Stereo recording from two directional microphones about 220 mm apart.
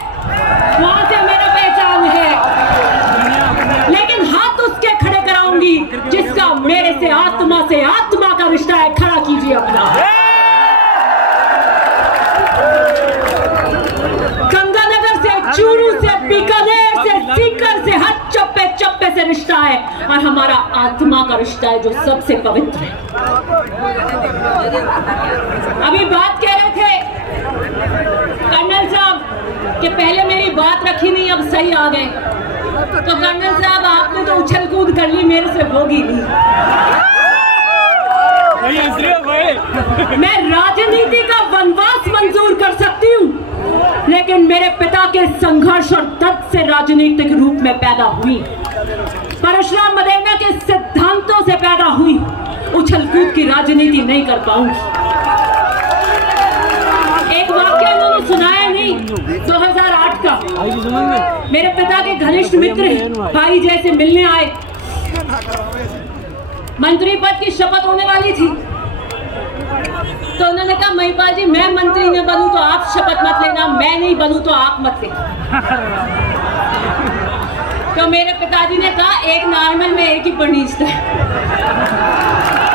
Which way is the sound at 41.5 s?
50° left (ahead or behind).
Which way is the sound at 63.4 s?
50° left (ahead or behind).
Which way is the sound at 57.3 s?
50° left (ahead or behind).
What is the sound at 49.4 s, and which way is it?
A woman's voice, 50° left (ahead or behind).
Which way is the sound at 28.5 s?
50° left (ahead or behind).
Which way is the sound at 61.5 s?
50° left (ahead or behind).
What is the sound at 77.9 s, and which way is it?
A woman's voice, 50° left (ahead or behind).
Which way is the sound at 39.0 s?
30° right (ahead or behind).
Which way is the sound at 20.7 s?
50° left (ahead or behind).